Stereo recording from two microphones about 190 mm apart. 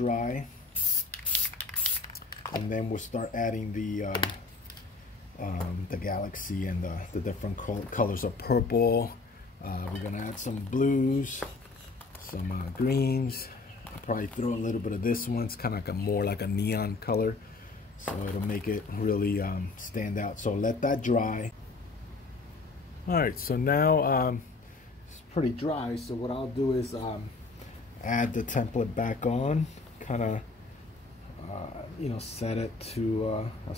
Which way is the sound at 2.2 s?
20° left (ahead or behind).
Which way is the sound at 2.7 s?
40° left (ahead or behind).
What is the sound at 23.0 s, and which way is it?
Speech, 50° left (ahead or behind).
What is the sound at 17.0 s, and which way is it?
Speech, 55° left (ahead or behind).